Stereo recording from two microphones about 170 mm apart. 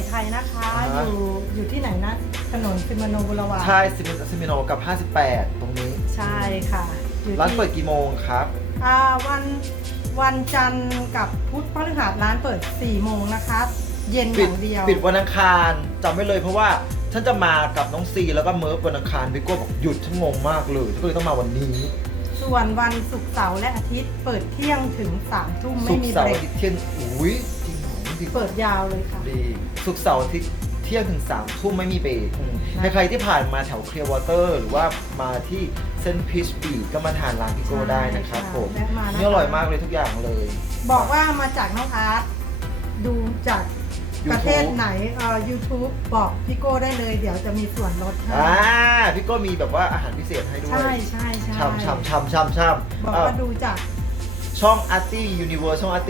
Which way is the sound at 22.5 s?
15° left (ahead or behind).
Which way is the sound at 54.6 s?
10° right (ahead or behind).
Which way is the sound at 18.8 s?
5° right (ahead or behind).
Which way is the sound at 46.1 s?
20° left (ahead or behind).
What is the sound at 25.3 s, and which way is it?
A woman's voice, 15° left (ahead or behind).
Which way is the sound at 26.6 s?
5° right (ahead or behind).